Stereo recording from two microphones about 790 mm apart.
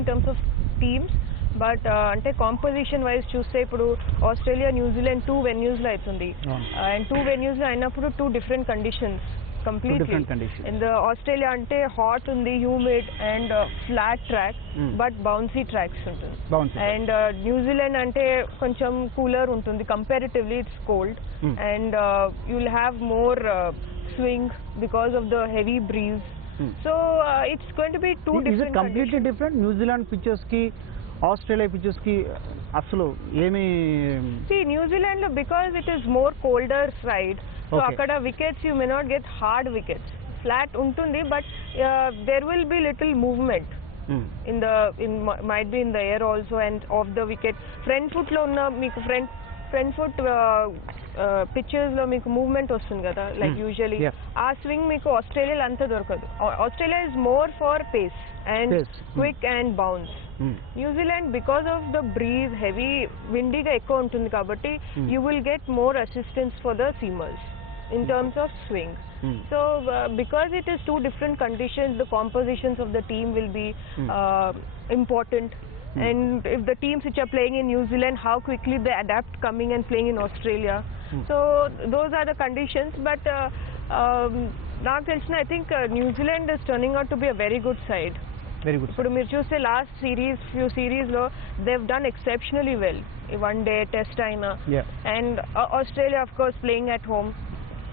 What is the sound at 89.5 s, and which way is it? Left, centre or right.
Speech, left.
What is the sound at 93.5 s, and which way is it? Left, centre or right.
Speech, left.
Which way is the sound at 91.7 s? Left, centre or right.
Left.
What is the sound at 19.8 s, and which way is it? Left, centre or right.
Speech, left.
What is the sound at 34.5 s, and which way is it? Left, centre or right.
Speech, left.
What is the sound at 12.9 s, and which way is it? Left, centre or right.
Speech, left.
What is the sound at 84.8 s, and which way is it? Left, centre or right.
Speech, left.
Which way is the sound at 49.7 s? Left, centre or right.
Left.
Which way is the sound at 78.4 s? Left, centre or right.
Left.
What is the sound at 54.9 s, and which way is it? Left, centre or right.
A man's voice, left.